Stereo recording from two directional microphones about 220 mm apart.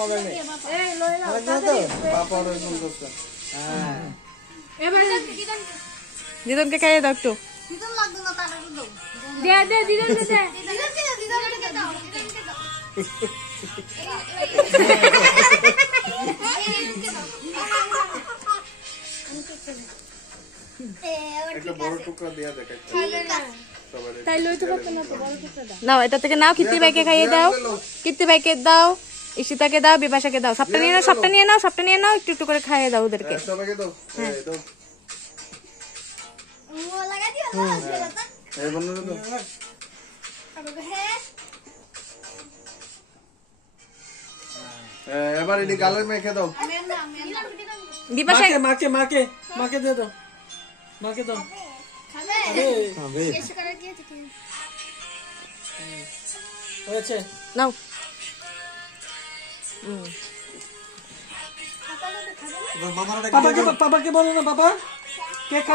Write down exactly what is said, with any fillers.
দিদনকে খাইয়ে দাও একটু। নাও এটা থেকে নাও, কীর্তি ভাইকে খাইয়ে দাও, কীর্তি ভাইকে দাও, ঈশিতাকে দাও, বিপাশাকে দাও। সবটা নিয়ে নাও, সবটা নিয়ে নাও, সবটা নিয়ে নাও, একটু একটু করে খাইয়ে দাও ওদেরকে। এবার এটি গালে মেখে দাও। বিপাশা মাকে মাকে মাকে দিয়ে দাও, মাকে দাও। হয়েছে নাও। পাপাকে পাপাকে বলো না, বাবা কে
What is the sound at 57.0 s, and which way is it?
Speech, 20° left (ahead or behind).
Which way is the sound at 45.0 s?
20° left (ahead or behind).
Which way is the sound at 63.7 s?
40° left (ahead or behind).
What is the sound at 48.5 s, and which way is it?
A woman's voice, 45° left (ahead or behind).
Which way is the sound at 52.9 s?
30° right (ahead or behind).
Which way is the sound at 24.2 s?
45° right (ahead or behind).